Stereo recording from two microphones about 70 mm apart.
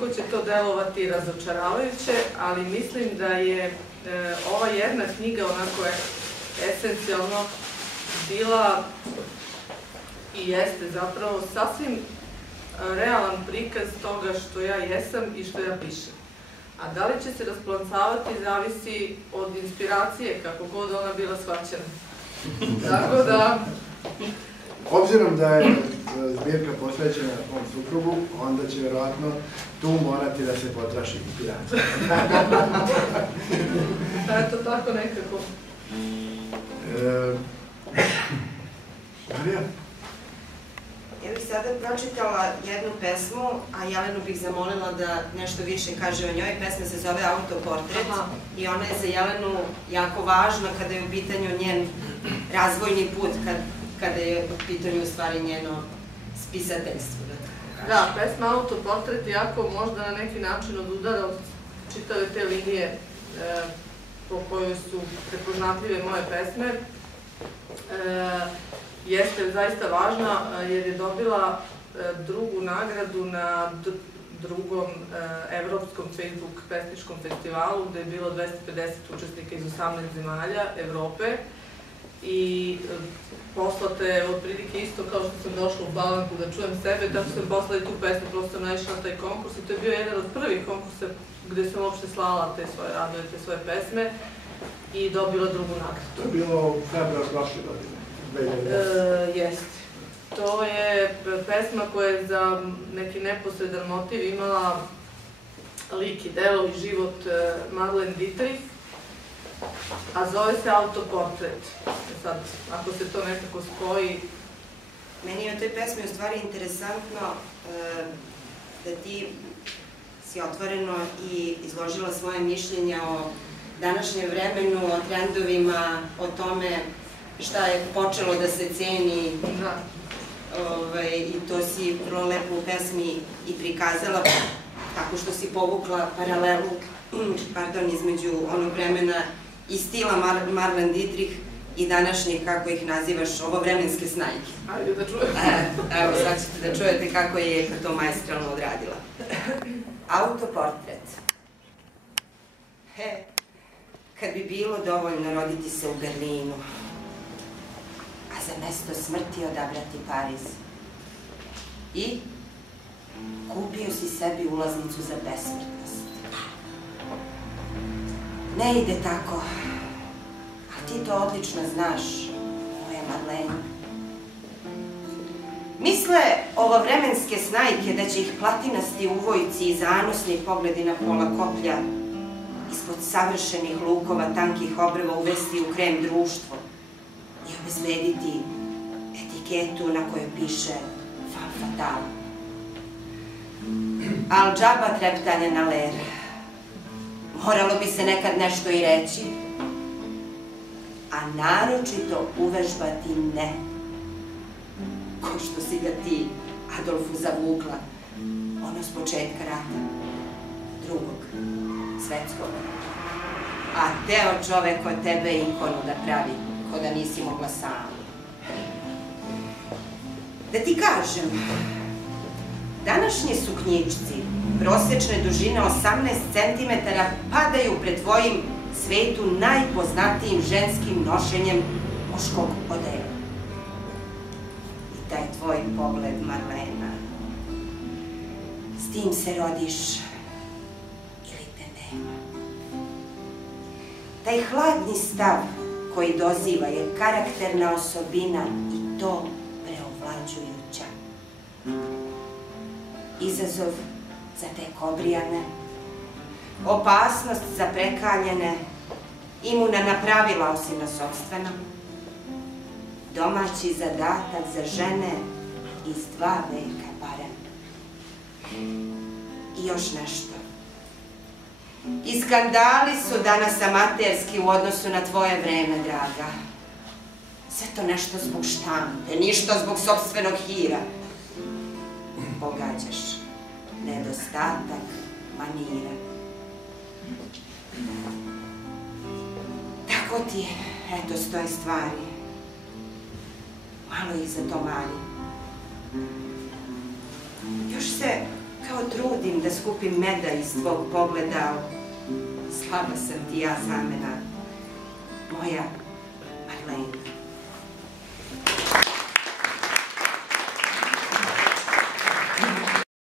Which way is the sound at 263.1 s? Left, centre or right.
Centre.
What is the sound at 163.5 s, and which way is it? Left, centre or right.
A woman's voice, centre.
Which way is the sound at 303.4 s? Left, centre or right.
Centre.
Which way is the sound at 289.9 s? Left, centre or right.
Centre.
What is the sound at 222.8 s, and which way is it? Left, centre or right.
A woman's voice, centre.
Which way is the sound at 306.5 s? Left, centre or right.
Centre.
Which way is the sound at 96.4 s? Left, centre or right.
Centre.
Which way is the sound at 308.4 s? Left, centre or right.
Left.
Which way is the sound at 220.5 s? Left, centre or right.
Centre.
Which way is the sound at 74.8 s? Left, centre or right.
Centre.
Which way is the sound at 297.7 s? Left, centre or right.
Centre.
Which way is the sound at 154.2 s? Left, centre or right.
Centre.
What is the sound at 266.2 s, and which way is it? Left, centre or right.
A woman's voice, centre.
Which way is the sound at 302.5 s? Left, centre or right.
Centre.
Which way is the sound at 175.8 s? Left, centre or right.
Centre.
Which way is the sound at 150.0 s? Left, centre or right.
Centre.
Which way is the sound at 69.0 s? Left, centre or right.
Centre.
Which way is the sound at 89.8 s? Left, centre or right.
Centre.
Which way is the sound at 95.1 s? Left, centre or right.
Centre.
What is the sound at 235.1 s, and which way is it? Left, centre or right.
Speech, centre.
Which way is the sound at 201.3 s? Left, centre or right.
Centre.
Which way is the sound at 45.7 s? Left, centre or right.
Centre.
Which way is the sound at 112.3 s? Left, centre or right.
Centre.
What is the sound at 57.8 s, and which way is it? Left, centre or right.
A woman's voice, centre.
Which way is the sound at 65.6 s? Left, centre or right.
Centre.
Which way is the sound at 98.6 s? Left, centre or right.
Centre.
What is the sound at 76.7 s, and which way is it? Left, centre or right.
A man's voice, centre.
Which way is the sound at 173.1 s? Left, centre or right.
Centre.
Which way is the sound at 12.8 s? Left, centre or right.
Centre.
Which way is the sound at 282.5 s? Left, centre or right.
Centre.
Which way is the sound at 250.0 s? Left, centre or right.
Centre.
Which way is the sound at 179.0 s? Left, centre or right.
Centre.